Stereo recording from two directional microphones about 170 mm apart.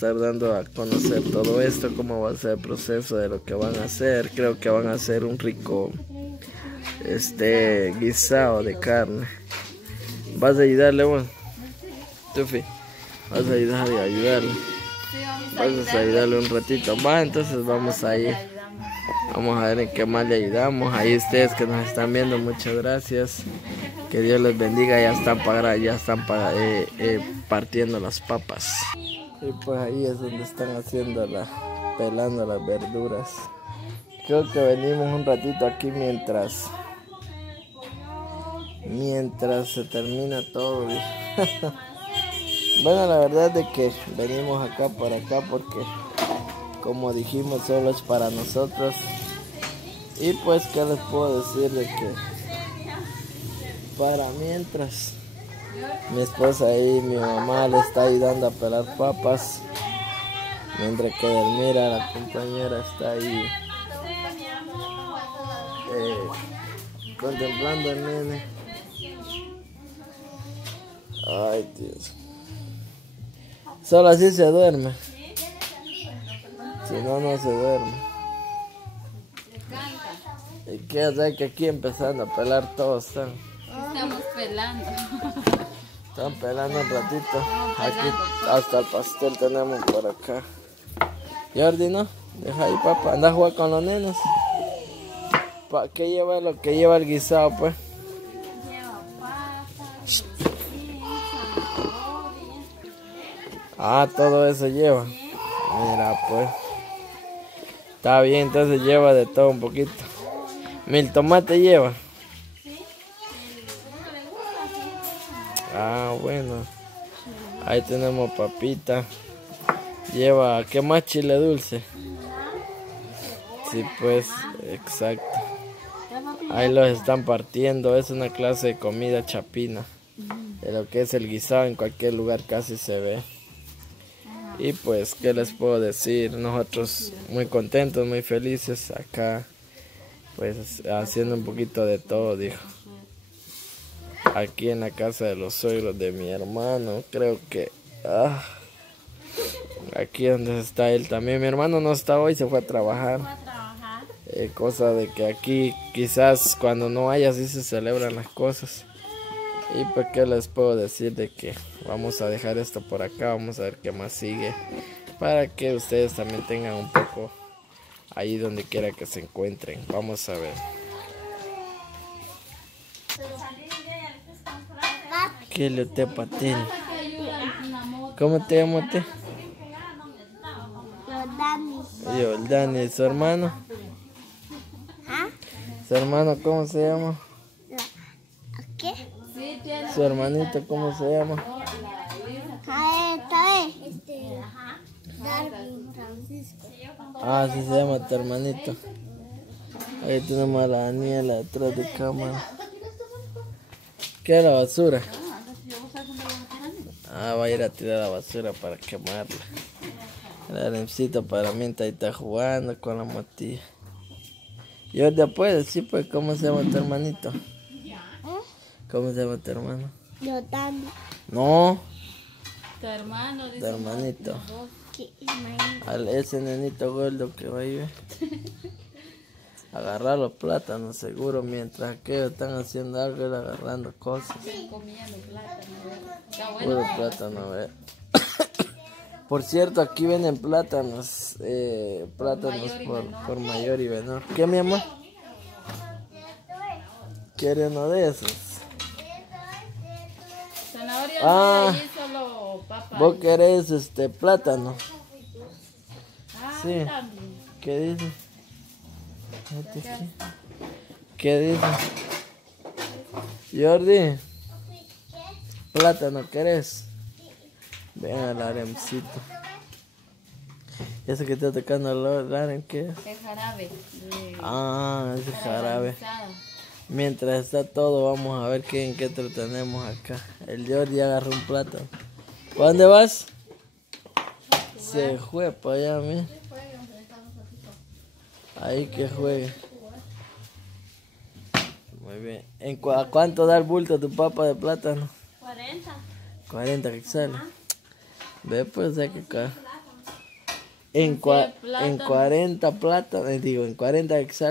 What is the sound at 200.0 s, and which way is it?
Speech, 45° right (ahead or behind).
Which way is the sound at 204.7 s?
25° right (ahead or behind).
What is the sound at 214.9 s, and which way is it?
Speech, 15° right (ahead or behind).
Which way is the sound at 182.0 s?
10° right (ahead or behind).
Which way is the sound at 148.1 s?
10° right (ahead or behind).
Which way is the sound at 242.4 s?
40° left (ahead or behind).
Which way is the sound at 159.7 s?
5° left (ahead or behind).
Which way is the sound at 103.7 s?
15° right (ahead or behind).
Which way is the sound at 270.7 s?
15° left (ahead or behind).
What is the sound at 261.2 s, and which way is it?
Speech, 5° right (ahead or behind).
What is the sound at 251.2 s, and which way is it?
Speech, 20° left (ahead or behind).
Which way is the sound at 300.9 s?
30° left (ahead or behind).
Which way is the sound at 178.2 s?
5° right (ahead or behind).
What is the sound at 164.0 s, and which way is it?
Speech, 5° left (ahead or behind).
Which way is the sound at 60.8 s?
30° right (ahead or behind).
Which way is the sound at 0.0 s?
Centre (ahead or behind).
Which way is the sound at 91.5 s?
25° right (ahead or behind).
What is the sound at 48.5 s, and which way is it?
Speech, 15° right (ahead or behind).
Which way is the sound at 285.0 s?
30° left (ahead or behind).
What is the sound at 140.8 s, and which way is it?
Speech, 10° right (ahead or behind).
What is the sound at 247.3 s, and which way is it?
A child's voice, 20° left (ahead or behind).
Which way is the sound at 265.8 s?
20° left (ahead or behind).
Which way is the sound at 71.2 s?
30° right (ahead or behind).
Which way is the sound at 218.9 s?
15° right (ahead or behind).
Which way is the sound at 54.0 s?
45° right (ahead or behind).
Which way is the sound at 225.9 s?
5° right (ahead or behind).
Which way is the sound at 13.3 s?
15° right (ahead or behind).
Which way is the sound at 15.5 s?
Centre (ahead or behind).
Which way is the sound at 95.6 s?
25° right (ahead or behind).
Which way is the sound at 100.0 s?
20° right (ahead or behind).